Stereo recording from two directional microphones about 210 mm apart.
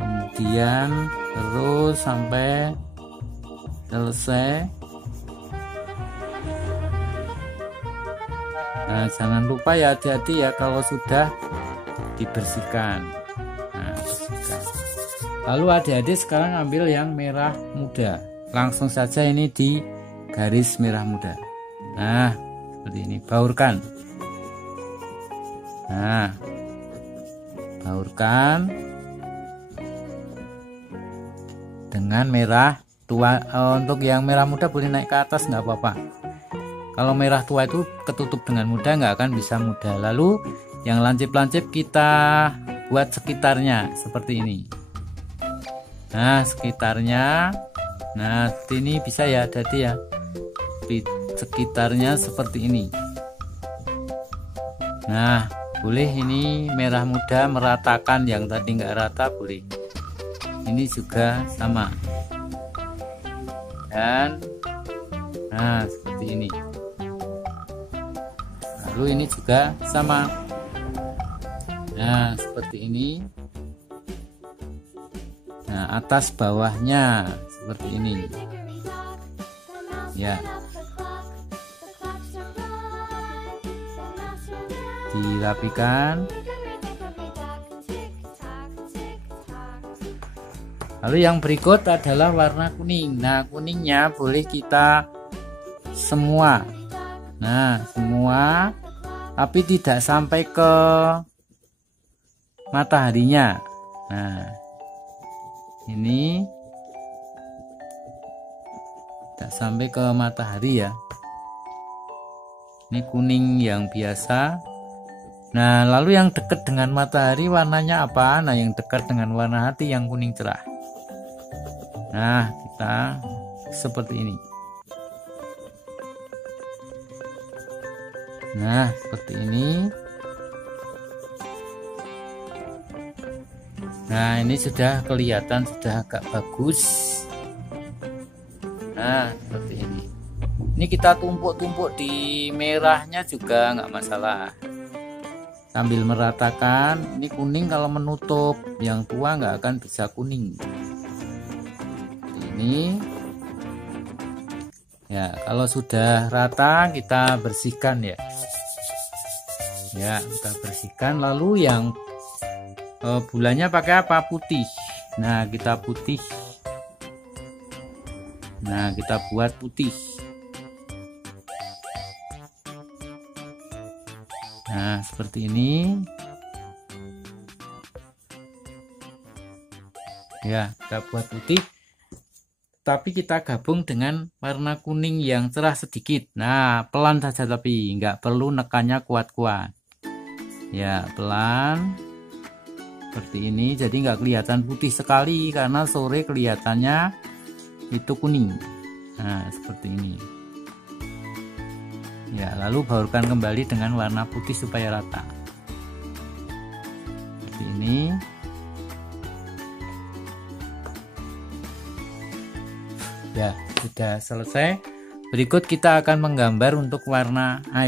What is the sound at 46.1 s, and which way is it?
Speech, centre (ahead or behind).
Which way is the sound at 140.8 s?
5° left (ahead or behind).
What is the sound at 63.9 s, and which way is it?
Music, 5° left (ahead or behind).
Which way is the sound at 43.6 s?
5° left (ahead or behind).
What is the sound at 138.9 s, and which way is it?
Music, 10° left (ahead or behind).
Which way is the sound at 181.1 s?
15° left (ahead or behind).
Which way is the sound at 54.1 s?
Centre (ahead or behind).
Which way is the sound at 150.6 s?
Centre (ahead or behind).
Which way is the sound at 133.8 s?
Centre (ahead or behind).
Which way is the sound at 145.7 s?
20° right (ahead or behind).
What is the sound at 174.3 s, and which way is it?
Music, centre (ahead or behind).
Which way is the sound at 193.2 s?
15° right (ahead or behind).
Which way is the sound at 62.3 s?
Centre (ahead or behind).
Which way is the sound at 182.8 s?
20° left (ahead or behind).